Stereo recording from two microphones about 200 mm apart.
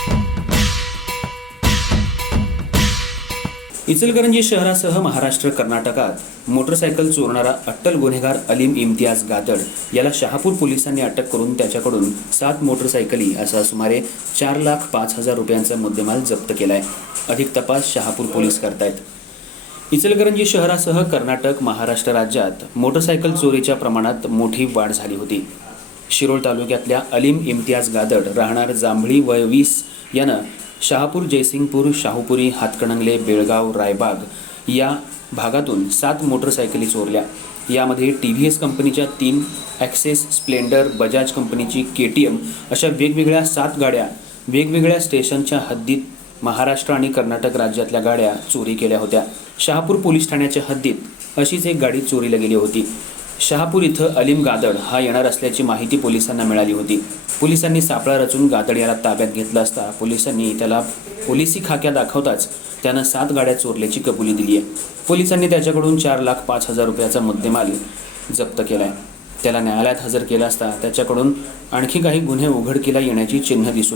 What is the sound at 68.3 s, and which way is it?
A man's voice, 30° left (ahead or behind).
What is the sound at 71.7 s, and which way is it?
Speech, 35° left (ahead or behind).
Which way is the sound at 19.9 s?
40° left (ahead or behind).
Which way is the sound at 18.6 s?
35° left (ahead or behind).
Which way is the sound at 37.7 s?
30° left (ahead or behind).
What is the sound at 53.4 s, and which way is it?
A man's voice, 30° left (ahead or behind).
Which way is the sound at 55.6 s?
30° left (ahead or behind).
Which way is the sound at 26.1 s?
30° left (ahead or behind).